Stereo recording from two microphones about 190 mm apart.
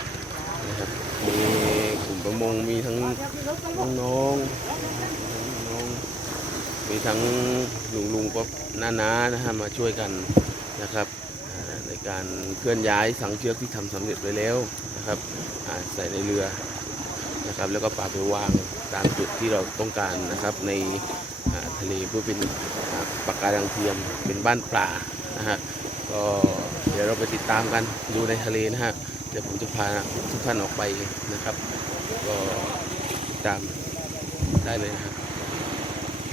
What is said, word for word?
นะครับมีกลุ่มประมงมีทั้งน้องๆน้องมีทั้งลุงลุงก็น้าๆนะฮะมาช่วยกันนะครับในการเคลื่อนย้ายสังเชือกที่ทำสำเร็จไปแล้วนะครับใส่ในเรือนะครับแล้วก็ปาไปวางตามจุดที่เราต้องการนะครับในทะเลเพื่อเป็นปะการังเทียมเป็นบ้านปลานะฮะก็เดี๋ยวเราไปติดตามกันดูในทะเลนะฮะเดี๋ยวผมจะพาทุกท่านออกไปนะครับก็ติดตามได้เลยนะครับ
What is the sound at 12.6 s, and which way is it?
Speech, 5° right (ahead or behind).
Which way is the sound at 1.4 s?
35° right (ahead or behind).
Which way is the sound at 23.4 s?
5° right (ahead or behind).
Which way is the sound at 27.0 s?
5° right (ahead or behind).